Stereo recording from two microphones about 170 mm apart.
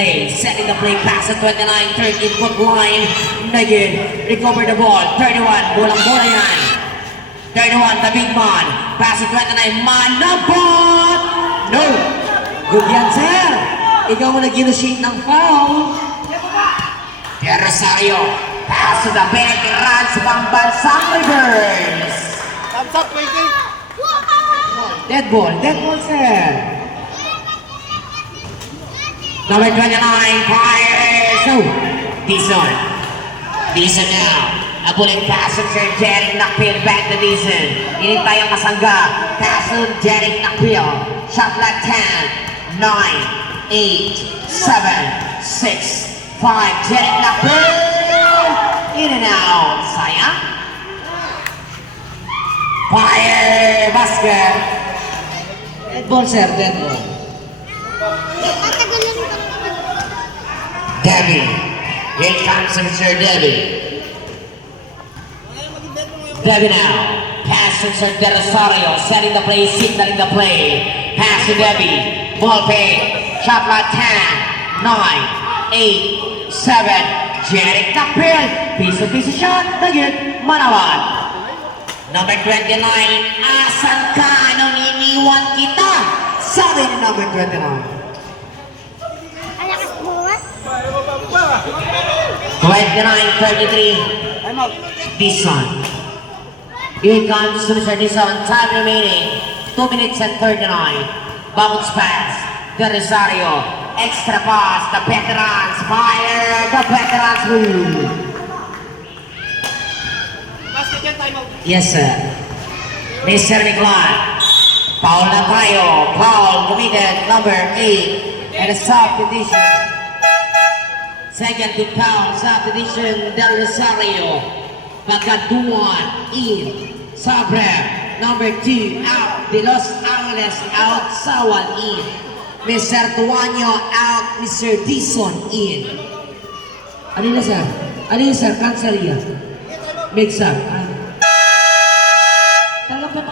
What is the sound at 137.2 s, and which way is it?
A man's voice, 70° right (ahead or behind).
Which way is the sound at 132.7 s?
70° right (ahead or behind).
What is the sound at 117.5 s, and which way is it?
A man's voice, 90° right.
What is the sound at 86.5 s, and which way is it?
Speech, 70° right (ahead or behind).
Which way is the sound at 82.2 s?
70° right (ahead or behind).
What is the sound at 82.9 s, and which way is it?
A man's voice, 80° right.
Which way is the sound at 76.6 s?
Centre (ahead or behind).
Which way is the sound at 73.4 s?
Centre (ahead or behind).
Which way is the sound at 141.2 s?
75° right (ahead or behind).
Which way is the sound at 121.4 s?
90° right.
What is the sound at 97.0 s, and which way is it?
A man's voice, 5° right (ahead or behind).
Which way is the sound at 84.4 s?
90° right.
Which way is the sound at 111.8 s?
50° right (ahead or behind).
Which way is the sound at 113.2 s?
90° right.